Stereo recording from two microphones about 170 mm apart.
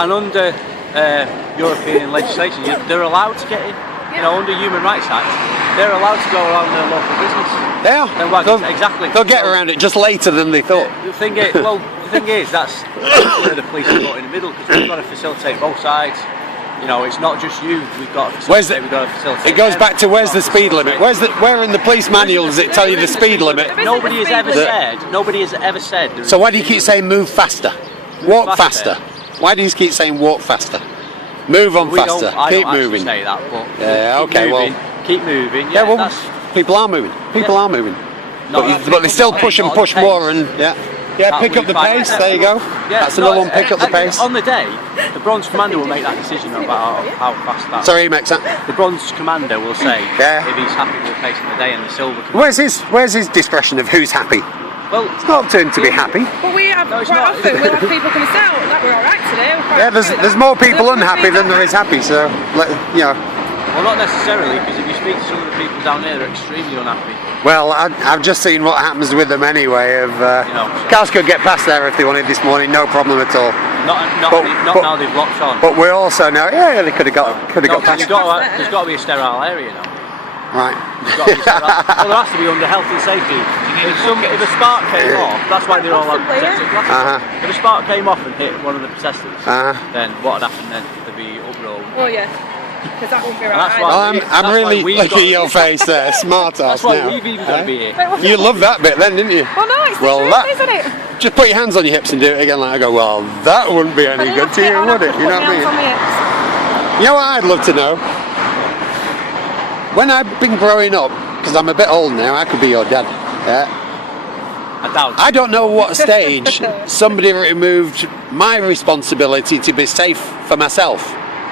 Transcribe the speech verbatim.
And under uh, European legislation, they're allowed to get in. Yeah. You know, under Human Rights Act, they're allowed to go around their local business. They are. And well, they'll, exactly. They'll get around it just later than they thought. The, the thing is, well, the thing is, that's where the police are in the middle, because we've got to facilitate both sides. You know, it's not just you. We've got to facilitate. We've got to facilitate. It goes back to where's the speed limit? Where's the where in the police manual does it tell you the speed limit? Nobody has ever said. Nobody has ever said. So why do you keep saying move faster? Walk faster. Why do you keep saying walk faster? Move on faster. Keep moving. Say that, but yeah. Okay. Well. Keep moving. Yeah. yeah well, people are moving. People yeah. are moving. No, but, but they still push and push more, and yeah, yeah. Pick up the pace. There you go. Yeah, that's another no, one. Pick up the pace. On the day, the Bronze Commander will make that decision about how, how fast that. Sorry, he makes that. The Bronze Commander will say yeah. if he's happy with the pace of the day, and the Silver. Commander. Where's his Where's his discretion of who's happy? Well, it's not up to him to be happy. But we have no, quite not. often we'll have people come and say, "Oh, that we're all right today." Yeah, there's there's more people unhappy than there is happy. So, you know. Well, not necessarily, because if you speak to some of the people down there, they're extremely unhappy. Well, I, I've just seen what happens with them anyway. Of uh, you know, so cars could get past there if they wanted this morning, no problem at all. Not, not, but, not but, now they've locked on. But we also know, yeah, they could have got, could have no, got past. Got to, there's got to be a sterile area now. Right. There's got to be sterile. Well, there has to be under health and safety. If, some, if a spark came off, that's why they're all on protected glasses. Uh-huh. If a spark came off and hit one of the protesters, uh-huh. then what would happen then? There'd be uproar. Oh yeah. Because that wouldn't be right. I'm, we, I'm really looking at your face there, smart ass. That's why now. We've even got to be here. You loved that bit then, didn't you? Well, no, it's well, the truth, that, isn't it? Just put your hands on your hips and do it again. Like I go, well, that wouldn't be any good to you, would it? You know what I mean? You know what I'd love to know? When I've been growing up, because I'm a bit old now, I could be your dad. Yeah. I doubt. I don't know what stage somebody removed my responsibility to be safe for myself.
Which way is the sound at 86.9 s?
20° right (ahead or behind).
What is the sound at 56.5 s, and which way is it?
Speech, 70° right (ahead or behind).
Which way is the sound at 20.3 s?
35° right (ahead or behind).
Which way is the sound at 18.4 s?
35° right (ahead or behind).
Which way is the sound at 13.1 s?
25° right (ahead or behind).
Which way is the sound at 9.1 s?
35° right (ahead or behind).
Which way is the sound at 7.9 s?
35° right (ahead or behind).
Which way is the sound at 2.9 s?
Centre (ahead or behind).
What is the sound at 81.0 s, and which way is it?
Speech, 25° right (ahead or behind).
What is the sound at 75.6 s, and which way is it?
Speech, 15° right (ahead or behind).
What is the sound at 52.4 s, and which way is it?
Speech, 20° right (ahead or behind).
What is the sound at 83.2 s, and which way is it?
Speech, 55° right (ahead or behind).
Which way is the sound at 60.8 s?
15° right (ahead or behind).